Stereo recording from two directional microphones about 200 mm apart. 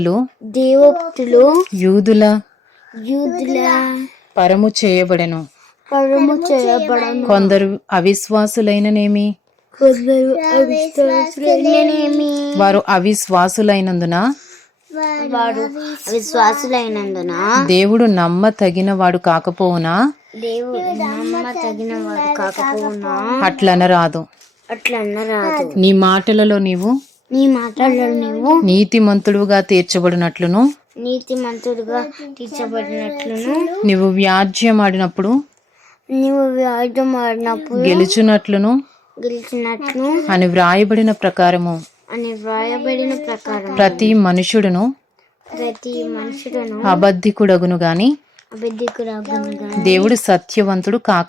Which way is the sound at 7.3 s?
Centre (ahead or behind).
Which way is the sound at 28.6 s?
20° right (ahead or behind).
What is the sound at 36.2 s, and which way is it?
Speech, 15° left (ahead or behind).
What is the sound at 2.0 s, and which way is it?
Speech, 15° left (ahead or behind).